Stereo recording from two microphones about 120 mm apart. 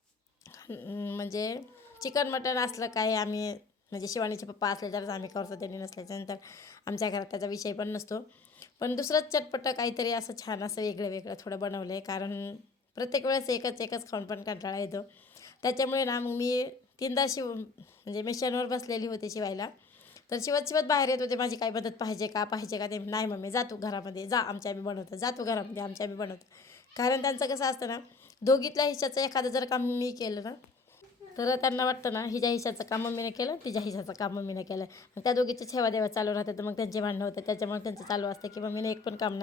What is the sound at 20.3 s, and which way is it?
A woman's voice, 25° left (ahead or behind).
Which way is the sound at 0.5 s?
20° left (ahead or behind).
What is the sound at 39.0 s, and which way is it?
A woman's voice, 40° left (ahead or behind).